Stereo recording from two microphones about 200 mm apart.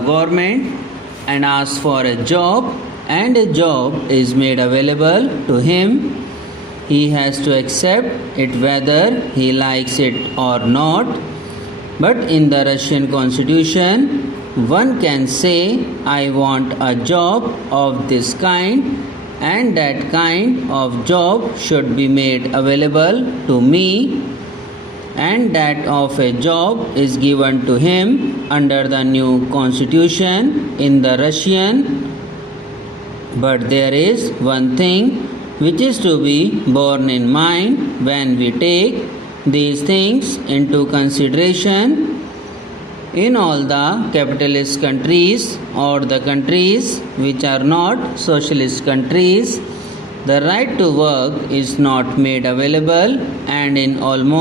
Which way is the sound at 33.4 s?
30° right (ahead or behind).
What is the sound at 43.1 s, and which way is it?
A man's voice, 25° right (ahead or behind).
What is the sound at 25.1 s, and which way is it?
Speech, 30° right (ahead or behind).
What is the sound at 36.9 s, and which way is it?
A man's voice, 25° right (ahead or behind).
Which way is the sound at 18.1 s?
25° right (ahead or behind).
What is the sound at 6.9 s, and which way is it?
Speech, 25° right (ahead or behind).